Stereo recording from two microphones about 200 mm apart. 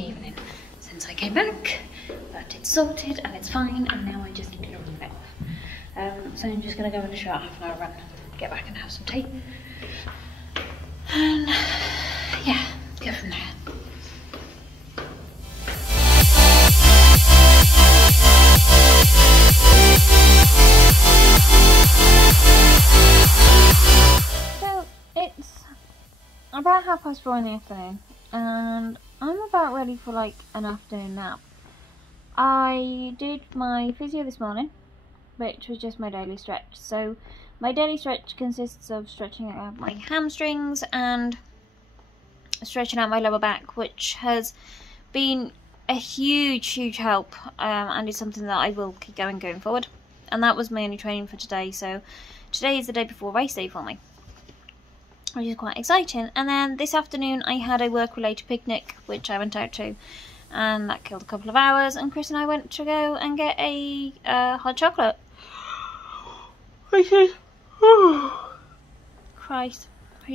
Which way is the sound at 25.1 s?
15° right (ahead or behind).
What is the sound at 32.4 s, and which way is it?
A woman's voice, 15° right (ahead or behind).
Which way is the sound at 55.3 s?
Centre (ahead or behind).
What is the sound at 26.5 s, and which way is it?
A woman's voice, 15° right (ahead or behind).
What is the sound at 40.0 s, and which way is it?
Speech, centre (ahead or behind).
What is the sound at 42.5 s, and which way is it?
Speech, centre (ahead or behind).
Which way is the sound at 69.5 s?
5° right (ahead or behind).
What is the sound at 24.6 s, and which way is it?
Music, 15° right (ahead or behind).